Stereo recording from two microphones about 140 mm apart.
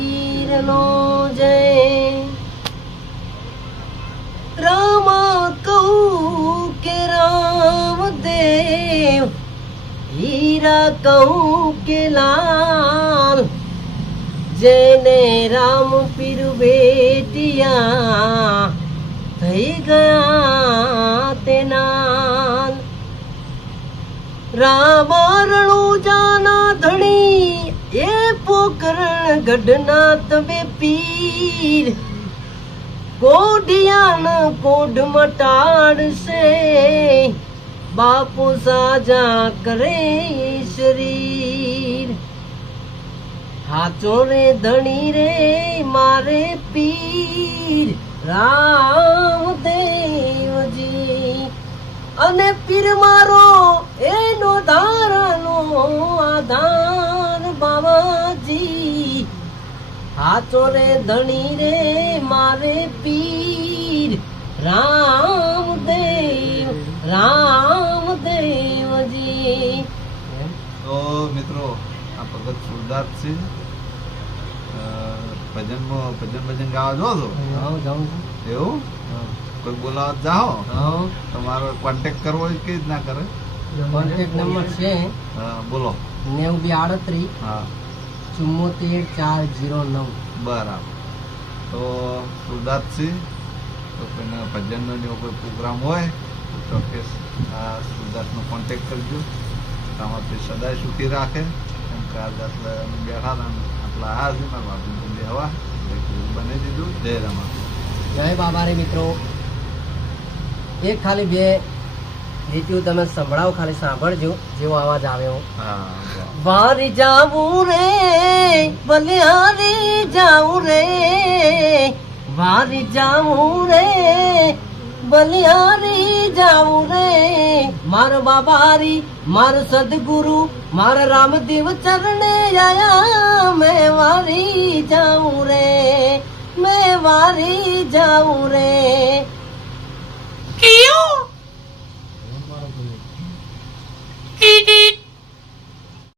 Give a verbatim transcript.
વીરનો જય રામ કહું કે રામદેવ હીરા કહું કે લાલ જેને રામ પીર બેટિયા થઈ ગયા તેના રામ રણુજાના ધણી એ પોકરણ ગઢના તમે પીર કોઢિયાના કોઢ મટાડશે બાપુ સાજા કરે શરીર હાચો રે ધણી રે મારે પીર રામદેવજી અને પીર મારો એનો ધારાનો આધાર બાબાજી હાચો રે ધણી રે મારે પીર રામદેવ રામદેવજી. તો મિત્રો આ ભગત સુરદાસસિંહ ભજન ભજન ભજન ગાવા જો છો? જાઉં છું. એવું કોઈ બોલાવા જાઓ તમારો કોન્ટેક્ટ કરવો હોય કે ના કરે? કોન્ટેક્ટ નંબર છે બોલો નેવું બે આડત્રીસ હા ચુમ્મોતેર ચાર જીરો નવ. બરાબર. તો સુરદાસસિંહ તો કોઈને ભજનનો જેવો કોઈ પ્રોગ્રામ હોય તો ચોક્કસ આ સુરદાસનો કોન્ટેક્ટ કરજો. તમારે સદાય સુખી રાખે. એમ કે આજે આટલા બેઠા હતા આટલા આ છે મારા બાપુ બેહવા બની દીધું. જય રામા જય બાબા રે મિત્રો. એક ખાલી બે રીતિઓ તમે સંભળાવો, ખાલી સાંભળજો જેવો અવાજ આવ્યો. વારી જાવું રે બલિહારી જાવું રે વારી જાવું રે બલિહારી જાવું રે મારો બાબારી મારો સદગુરુ મારા રામદેવ ચરણે આયા મેં વારી જાવું રે મેં વારી જાવું રે.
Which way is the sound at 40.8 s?
5° left (ahead or behind).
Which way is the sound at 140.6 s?
Centre (ahead or behind).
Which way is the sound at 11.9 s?
10° left (ahead or behind).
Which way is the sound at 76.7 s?
5° right (ahead or behind).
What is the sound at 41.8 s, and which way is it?
Vehicle, 5° left (ahead or behind).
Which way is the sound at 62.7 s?
30° left (ahead or behind).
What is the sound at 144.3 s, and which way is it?
Vehicle, 5° right (ahead or behind).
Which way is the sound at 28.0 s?
Centre (ahead or behind).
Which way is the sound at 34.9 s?
5° left (ahead or behind).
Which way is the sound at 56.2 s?
25° left (ahead or behind).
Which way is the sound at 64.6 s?
40° left (ahead or behind).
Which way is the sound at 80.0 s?
Centre (ahead or behind).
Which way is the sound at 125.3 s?
30° left (ahead or behind).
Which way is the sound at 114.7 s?
20° left (ahead or behind).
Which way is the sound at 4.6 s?
Centre (ahead or behind).